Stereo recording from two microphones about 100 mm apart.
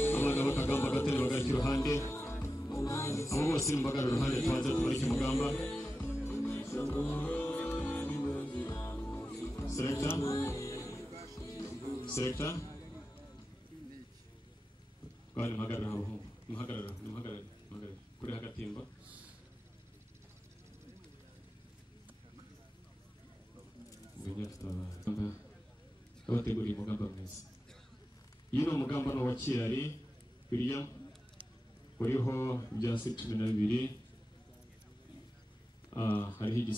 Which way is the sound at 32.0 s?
25° left (ahead or behind).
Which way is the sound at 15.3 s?
25° left (ahead or behind).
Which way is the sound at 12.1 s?
30° left (ahead or behind).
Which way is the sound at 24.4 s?
30° left (ahead or behind).